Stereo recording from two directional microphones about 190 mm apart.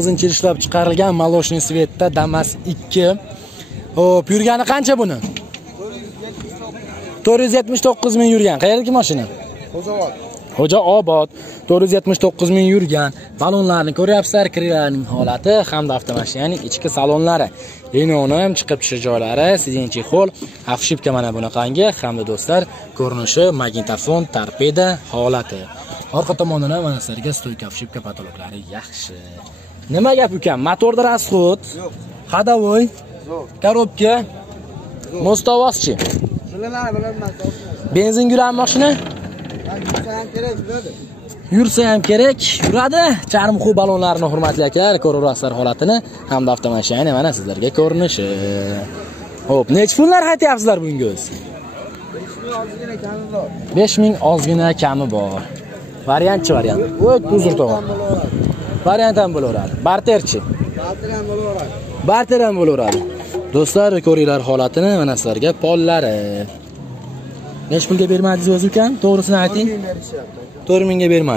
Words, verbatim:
to'qqizinchi yil ishlab chiqarilgan Maloshniy Svetda Damas ikki. Hop, yurgani qancha buni? to'rt yuz yetmish to'qqiz ming yurgan. Qayerdagi mashina? Xo'jaobod. Xo'jaobod. to'rt yuz yetmish to'qqiz ming yurgan. Balonlarni ko'ryapsizlar, kirlarning holati hamda avtomashinaning ichki salonlari. Renoni ham chiqib tushish joylari, sidenchi hol, afshipka mana bunaqangi hamda do'stlar, ko'rinishi magnitofon, torpeda holati. Orqa tomondan ham mana sizlarga stoyka, afshipka patologlari yaxshi. Nima gap ekan? Motorda rasxod? Yo'q. Xadavoy? Yo'q. Korobka? Mostavozchi? Shular bilan emas. Benzin yuran mashina? Yursa ham kerak, yuradi. Yursa ham kerak, yuradi. Charm xu balonlarini hurmatli akalar, ko'rasizlar holatini hamda avtomashina mana sizlarga ko'rinishi. Xo'p, nech pullar aytyapsizlar bunga o'zi? besh ming ozgina kami bor. Variantchi variant. O't uzr tog'a. Variant ham bo'laveradi. Barterchi? Barter ham bo'laveradi. Barter ham bo'laveradi. Do'stlar, ko'ringlar holatini mana sizlarga pollari. Nech pulga bermadingiz o'zi ekan? To'g'risini ayting. to'rt mingga bermadi.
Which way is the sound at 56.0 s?
10° left (ahead or behind).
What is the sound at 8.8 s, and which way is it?
A man's voice, 15° right (ahead or behind).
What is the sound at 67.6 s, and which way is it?
Speech, 10° right (ahead or behind).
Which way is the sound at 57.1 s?
15° right (ahead or behind).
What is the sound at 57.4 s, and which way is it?
Speech, centre (ahead or behind).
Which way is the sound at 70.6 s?
Centre (ahead or behind).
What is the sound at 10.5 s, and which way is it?
A man's voice, 25° left (ahead or behind).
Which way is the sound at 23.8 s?
30° left (ahead or behind).